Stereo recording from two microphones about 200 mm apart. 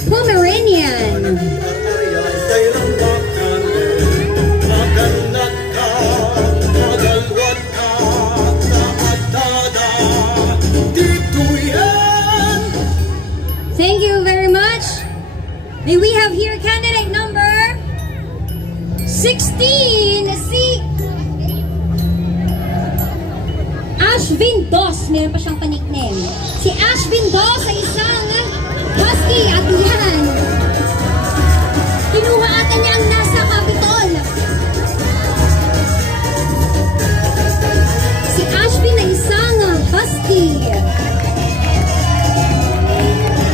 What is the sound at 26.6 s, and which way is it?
A child's voice, 30° right (ahead or behind).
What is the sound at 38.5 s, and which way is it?
Music, 55° right (ahead or behind).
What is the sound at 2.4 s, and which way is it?
Music, 60° right (ahead or behind).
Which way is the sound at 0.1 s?
50° right (ahead or behind).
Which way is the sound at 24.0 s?
50° right (ahead or behind).